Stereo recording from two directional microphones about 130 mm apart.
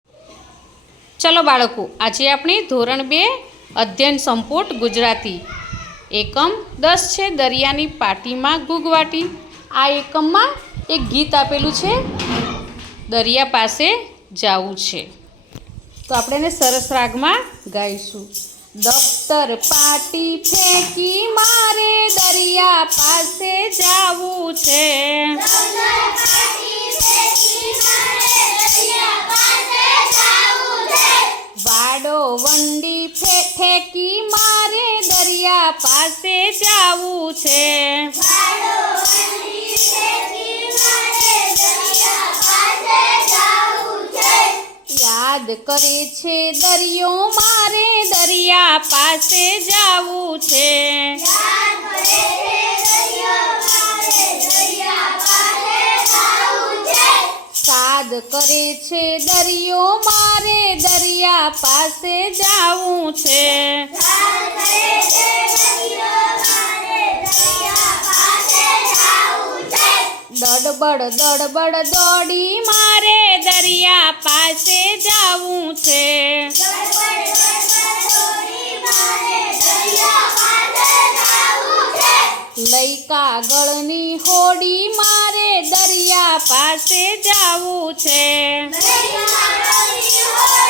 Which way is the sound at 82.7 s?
25° right (ahead or behind).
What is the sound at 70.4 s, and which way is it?
Music, 25° right (ahead or behind).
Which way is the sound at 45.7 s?
25° right (ahead or behind).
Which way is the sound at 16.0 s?
25° right (ahead or behind).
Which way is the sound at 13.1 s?
15° right (ahead or behind).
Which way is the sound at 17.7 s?
20° right (ahead or behind).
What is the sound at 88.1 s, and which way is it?
Music, 10° right (ahead or behind).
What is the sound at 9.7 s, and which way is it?
Child singing, 20° right (ahead or behind).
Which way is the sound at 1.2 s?
5° right (ahead or behind).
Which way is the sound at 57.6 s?
25° right (ahead or behind).